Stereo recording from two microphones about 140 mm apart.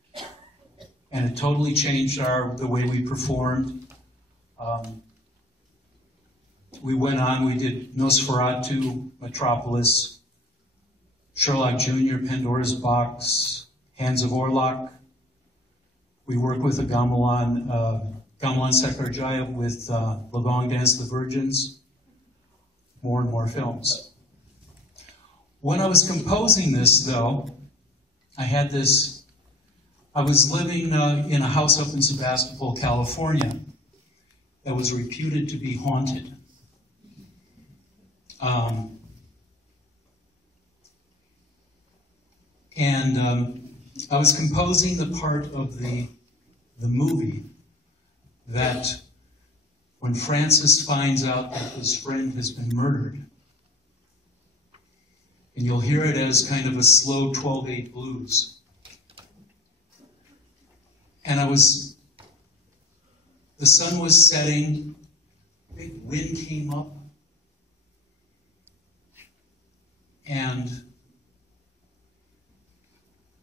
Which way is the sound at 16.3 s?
45° left (ahead or behind).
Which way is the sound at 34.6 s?
45° left (ahead or behind).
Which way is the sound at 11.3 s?
45° left (ahead or behind).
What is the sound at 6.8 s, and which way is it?
A man's voice, 45° left (ahead or behind).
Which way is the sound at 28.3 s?
45° left (ahead or behind).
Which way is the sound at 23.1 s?
45° left (ahead or behind).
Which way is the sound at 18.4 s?
45° left (ahead or behind).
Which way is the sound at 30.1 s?
45° left (ahead or behind).